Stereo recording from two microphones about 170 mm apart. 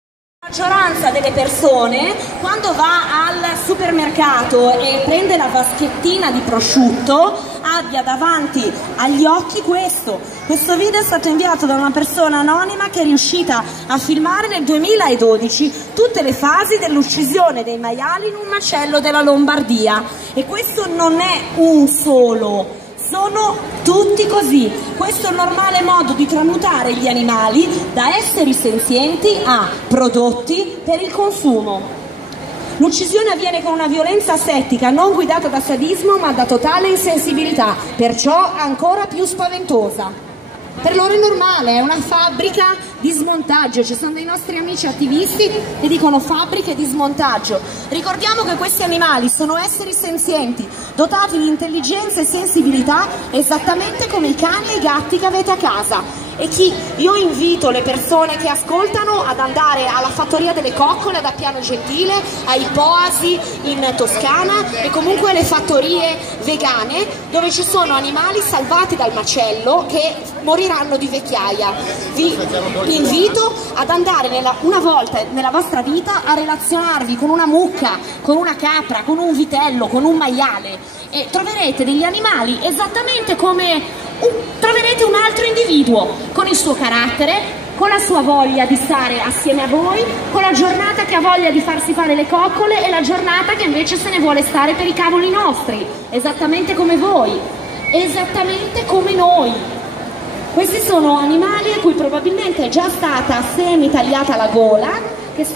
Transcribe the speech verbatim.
La maggioranza delle persone quando va al supermercato e prende la vaschettina di prosciutto abbia davanti agli occhi questo. Questo video è stato inviato da una persona anonima che è riuscita a filmare nel duemiladodici tutte le fasi dell'uccisione dei maiali in un macello della Lombardia, e questo non è un solo, sono tutti così. Questo è il normale modo di tramutare gli animali da esseri senzienti a prodotti per il consumo. L'uccisione avviene con una violenza asettica non guidata da sadismo ma da totale insensibilità, perciò ancora più spaventosa. Per loro è normale, è una fabbrica di smontaggio. Ci sono dei nostri amici attivisti che dicono fabbriche di smontaggio. Ricordiamo che questi animali sono esseri senzienti, dotati di intelligenza e sensibilità esattamente come i cani e i gatti che avete a casa. E chi, io invito le persone che ascoltano ad andare alla Fattoria delle Coccole ad Appiano Gentile, ai Poasi in Toscana e comunque alle fattorie vegane dove ci sono animali salvati dal macello che moriranno di vecchiaia. Vi invito ad andare nella, una volta nella vostra vita a relazionarvi con una mucca, con una capra, con un vitello, con un maiale, e troverete degli animali esattamente come Uh, troverete un altro individuo con il suo carattere, con la sua voglia di stare assieme a voi, con la giornata che ha voglia di farsi fare le coccole e la giornata che invece se ne vuole stare per i cavoli nostri, esattamente come voi, esattamente come noi. Questi sono animali a cui probabilmente è già stata semi tagliata la gola, che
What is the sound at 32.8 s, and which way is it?
A woman's voice, 5° left (ahead or behind).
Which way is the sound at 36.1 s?
10° right (ahead or behind).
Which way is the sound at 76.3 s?
20° left (ahead or behind).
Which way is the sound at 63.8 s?
25° left (ahead or behind).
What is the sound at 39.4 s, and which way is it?
A woman's voice, 30° right (ahead or behind).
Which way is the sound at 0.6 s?
Centre (ahead or behind).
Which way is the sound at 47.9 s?
Centre (ahead or behind).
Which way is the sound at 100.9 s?
10° right (ahead or behind).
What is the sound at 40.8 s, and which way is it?
A woman's voice, 45° right (ahead or behind).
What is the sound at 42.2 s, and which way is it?
A woman's voice, 55° right (ahead or behind).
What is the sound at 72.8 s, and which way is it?
A woman's voice, 20° left (ahead or behind).